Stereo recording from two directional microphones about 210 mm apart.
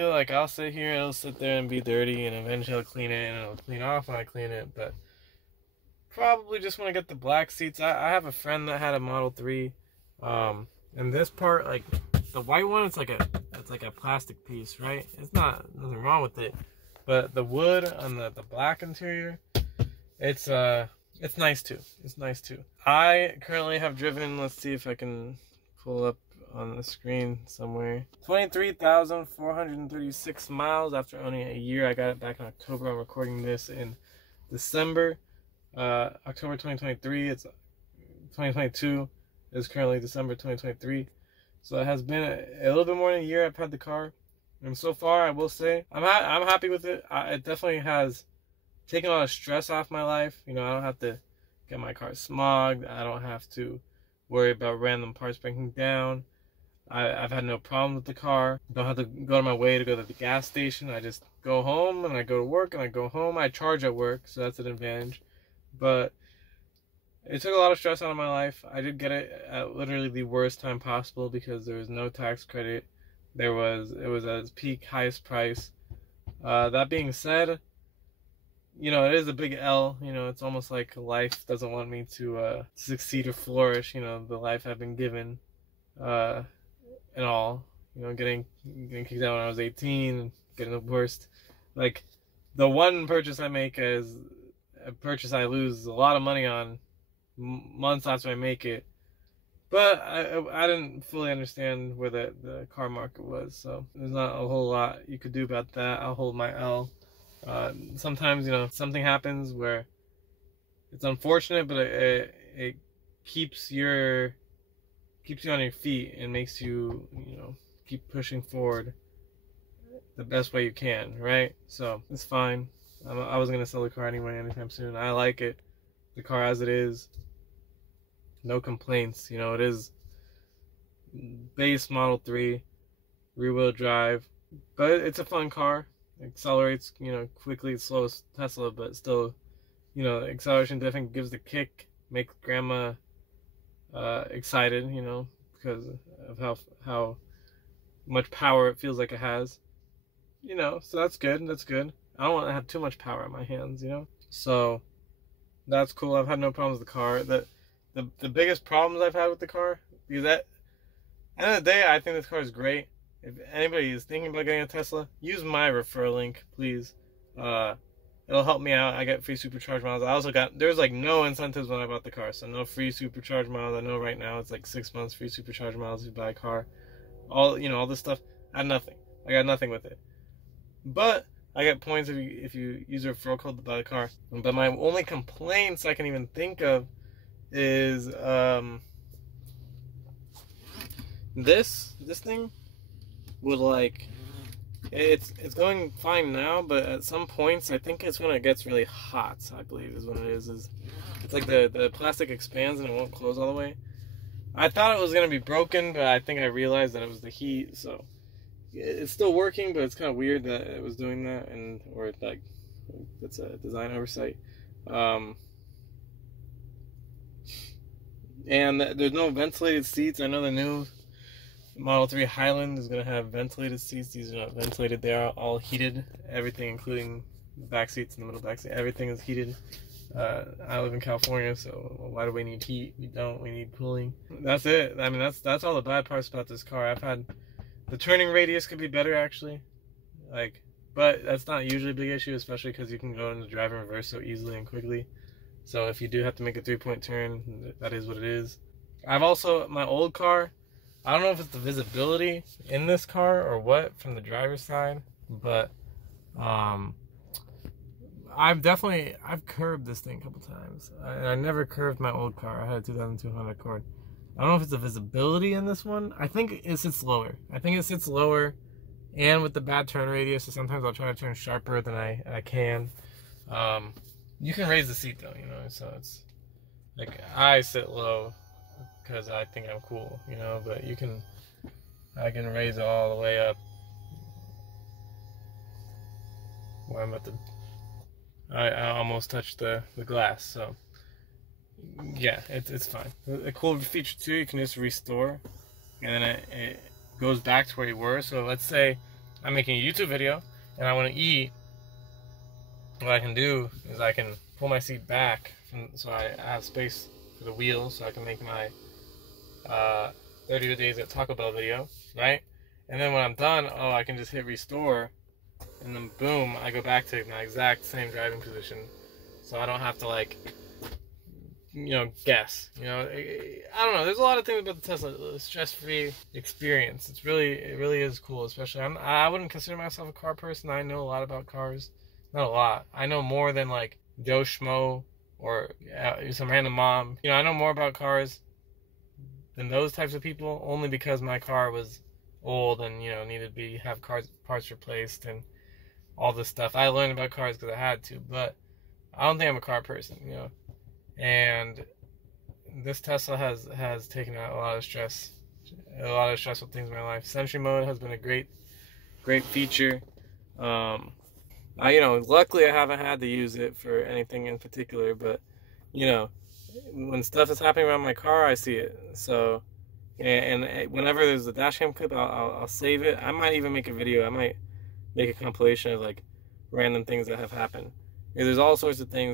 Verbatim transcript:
Like, I'll sit here and it'll sit there and be dirty, and eventually I'll clean it and it'll clean off when I clean it, but probably just want to get the black seats. I, I have a friend that had a Model three, um, and this part, like, the white one, it's like a, it's like a plastic piece, right? It's not, nothing wrong with it, but the wood on the, the black interior, it's, uh, it's nice too. It's nice too. I currently have driven, let's see if I can pull up on the screen somewhere, twenty-three thousand four hundred thirty-six miles after owning it a year. I got it back in October. I'm recording this in December, uh, October twenty twenty-three. It's twenty twenty-two. It's currently December twenty twenty-three. So it has been a, a little bit more than a year I've had the car, and so far I will say I'm ha I'm happy with it. I, it definitely has taken a lot of stress off my life. You know, I don't have to get my car smogged. I don't have to worry about random parts breaking down. I, I've had no problem with the car. Don't have to go to my way to go to the gas station. I just go home and I go to work and I go home. I charge at work, so that's an advantage. But it took a lot of stress out of my life. I did get it at literally the worst time possible because there was no tax credit. There was, it was at its peak highest price. Uh, that being said, you know, it is a big L. You know, it's almost like life doesn't want me to uh, succeed or flourish. You know, the life I've been given. Uh, and all, you know, getting getting kicked out when I was eighteen, getting the worst. Like, the one purchase I make is a purchase I lose a lot of money on months after I make it. But I I didn't fully understand where the, the car market was, so there's not a whole lot you could do about that. I'll hold my L. Uh, sometimes, you know, something happens where it's unfortunate, but it, it, it keeps your... keeps you on your feet and makes you, you know, keep pushing forward the best way you can, right? So it's fine. I'm, I wasn't gonna sell the car anyway anytime soon. I like it, the car as it is. No complaints. You know, it is base Model three, rear-wheel drive, but it's a fun car. It accelerates, you know, quickly, slow as Tesla, but still, you know, acceleration definitely gives the kick, makes grandma Uh, excited, you know, because of how how much power it feels like it has, you know. So that's good. That's good. I don't want to have too much power in my hands, you know. So that's cool. I've had no problems with the car. The the the biggest problems I've had with the car, because at the end of the day, I think this car is great. If anybody is thinking about getting a Tesla, use my referral link, please. Uh, it'll help me out. I get free supercharge miles. I also got, there's like no incentives when I bought the car, so no free supercharge miles. I know right now it's like six months free supercharge miles if you buy a car. All, you know, all this stuff. I had nothing. I got nothing with it. But I get points if you if you use a referral code to buy the car. But my only complaints I can even think of is um This this thing would like it's it's going fine now, but at some points I think it's when it gets really hot, I believe is what it is. Is it's like the, the plastic expands and it won't close all the way. I thought it was gonna be broken, but I think I realized that it was the heat, so it's still working, but it's kind of weird that it was doing that, and or like it's a design oversight. Um, and there's no ventilated seats. I know the new Model three Highland is going to have ventilated seats. These are not ventilated. They are all heated. Everything, including the back seats and the middle back seat, everything is heated. Uh, I live in California, so why do we need heat? We don't. We need cooling. That's it. I mean, that's that's all the bad parts about this car. I've had the turning radius could be better, actually. Like, but that's not usually a big issue, especially because you can go into drive and reverse so easily and quickly. So if you do have to make a three-point turn, that is what it is. I've also, my old car, I don't know if it's the visibility in this car or what from the driver's side, but um, I've definitely, I've curved this thing a couple times. I, I never curved my old car. I had a two thousand two Honda Accord. I don't know if it's the visibility in this one. I think it sits lower. I think it sits lower. And with the bad turn radius, so sometimes I'll try to turn sharper than I, I can. Um, you can raise the seat though, you know, so it's like I sit low because I think I'm cool, you know, but you can, I can raise it all the way up where I'm at the, I, I almost touched the, the glass, so yeah, it's, it's fine. A cool feature too, you can just restore, and then it, it goes back to where you were. So let's say I'm making a YouTube video and I want to eat. What I can do is I can pull my seat back from, so I have space for the wheel, so I can make my uh, thirty days at Taco Bell video, right? And then when I'm done, oh, I can just hit restore, and then boom, I go back to my exact same driving position, so I don't have to like, you know, guess. You know, I don't know. There's a lot of things about the Tesla. Stress-free experience. It's really, it really is cool. Especially, I'm, I wouldn't consider myself a car person. I know a lot about cars. Not a lot. I know more than like Joe Schmo or uh, some random mom. You know, I know more about cars than those types of people. Only because my car was old and, you know, needed to be have cars parts replaced and all this stuff. I learned about cars because I had to, but I don't think I'm a car person. You know. And this Tesla has has taken out a lot of stress, a lot of stressful things in my life. Sentry mode has been a great, great feature. Um, I, you know, luckily I haven't had to use it for anything in particular, but you know, when stuff is happening around my car, I see it. So, and, and whenever there's a dash cam clip, I'll, I'll I'll save it. I might even make a video. I might make a compilation of like random things that have happened. There's all sorts of things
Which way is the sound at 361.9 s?
60° right (ahead or behind).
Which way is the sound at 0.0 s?
Centre (ahead or behind).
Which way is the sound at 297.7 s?
Centre (ahead or behind).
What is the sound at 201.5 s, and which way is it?
Speech, 50° right (ahead or behind).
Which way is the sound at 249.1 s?
15° left (ahead or behind).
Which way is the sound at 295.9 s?
40° right (ahead or behind).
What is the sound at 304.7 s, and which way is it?
Speech, 25° right (ahead or behind).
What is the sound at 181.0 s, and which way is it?
A man's voice, 5° left (ahead or behind).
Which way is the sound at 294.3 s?
45° right (ahead or behind).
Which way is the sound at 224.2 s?
45° left (ahead or behind).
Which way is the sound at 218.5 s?
5° right (ahead or behind).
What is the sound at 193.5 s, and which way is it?
Speech, 50° right (ahead or behind).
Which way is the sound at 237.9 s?
10° left (ahead or behind).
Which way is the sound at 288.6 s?
Centre (ahead or behind).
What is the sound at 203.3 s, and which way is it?
Speech, centre (ahead or behind).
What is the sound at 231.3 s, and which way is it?
Speech, 10° left (ahead or behind).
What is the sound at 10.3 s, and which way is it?
Speech, 35° right (ahead or behind).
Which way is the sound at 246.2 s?
10° left (ahead or behind).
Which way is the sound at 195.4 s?
55° right (ahead or behind).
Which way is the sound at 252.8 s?
15° right (ahead or behind).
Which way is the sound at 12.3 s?
40° right (ahead or behind).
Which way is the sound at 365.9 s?
50° right (ahead or behind).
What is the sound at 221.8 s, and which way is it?
Speech, 30° left (ahead or behind).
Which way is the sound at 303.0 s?
5° left (ahead or behind).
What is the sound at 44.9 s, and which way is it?
Speech, 5° left (ahead or behind).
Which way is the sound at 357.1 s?
5° left (ahead or behind).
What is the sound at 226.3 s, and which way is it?
Speech, 15° left (ahead or behind).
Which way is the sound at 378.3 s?
50° right (ahead or behind).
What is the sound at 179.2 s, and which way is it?
Speech, 5° left (ahead or behind).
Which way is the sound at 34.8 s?
5° left (ahead or behind).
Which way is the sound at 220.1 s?
15° left (ahead or behind).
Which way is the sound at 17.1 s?
5° right (ahead or behind).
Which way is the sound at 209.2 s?
10° left (ahead or behind).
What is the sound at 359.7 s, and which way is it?
Speech, centre (ahead or behind).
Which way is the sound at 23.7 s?
5° left (ahead or behind).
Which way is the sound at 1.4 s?
40° left (ahead or behind).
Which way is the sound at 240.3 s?
10° left (ahead or behind).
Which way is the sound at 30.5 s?
Centre (ahead or behind).